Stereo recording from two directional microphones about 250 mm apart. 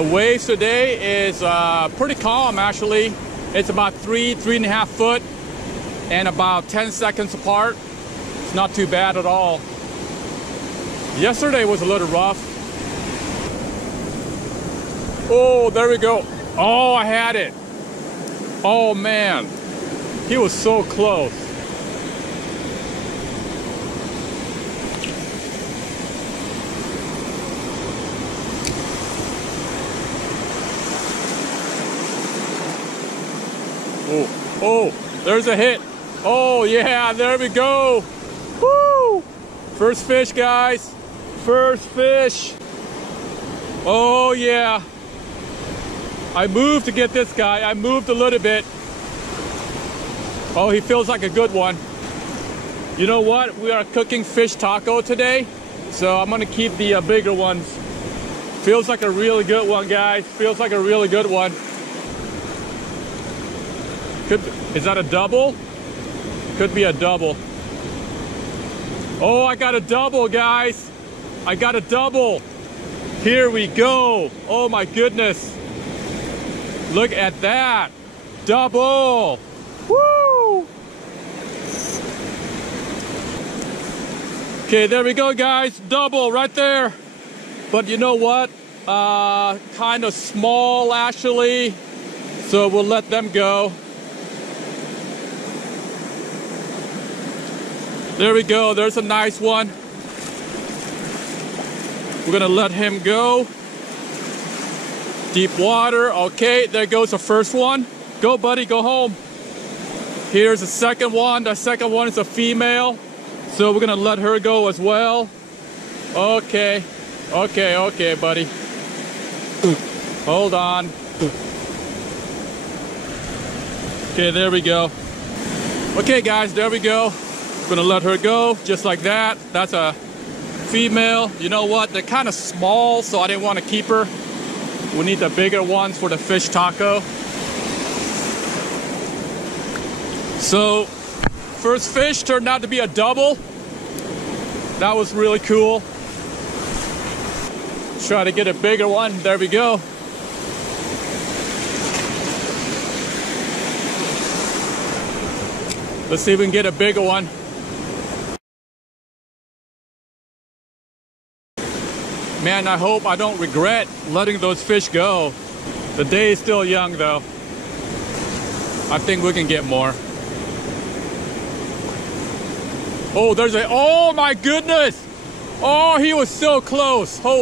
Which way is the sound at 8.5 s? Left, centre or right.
Centre.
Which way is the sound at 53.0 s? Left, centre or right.
Right.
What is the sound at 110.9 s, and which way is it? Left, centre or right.
Speech, centre.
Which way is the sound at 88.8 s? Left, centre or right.
Right.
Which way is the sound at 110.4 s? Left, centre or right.
Centre.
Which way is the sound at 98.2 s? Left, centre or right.
Centre.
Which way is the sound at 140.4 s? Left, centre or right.
Centre.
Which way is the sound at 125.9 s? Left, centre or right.
Centre.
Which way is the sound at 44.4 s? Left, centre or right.
Centre.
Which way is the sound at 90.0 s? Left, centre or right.
Centre.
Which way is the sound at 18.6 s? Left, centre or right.
Centre.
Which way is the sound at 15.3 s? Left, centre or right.
Centre.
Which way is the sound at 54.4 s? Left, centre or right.
Centre.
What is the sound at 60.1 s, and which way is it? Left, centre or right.
Speech, right.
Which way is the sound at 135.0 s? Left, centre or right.
Centre.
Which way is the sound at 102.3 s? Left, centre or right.
Centre.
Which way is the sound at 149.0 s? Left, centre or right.
Centre.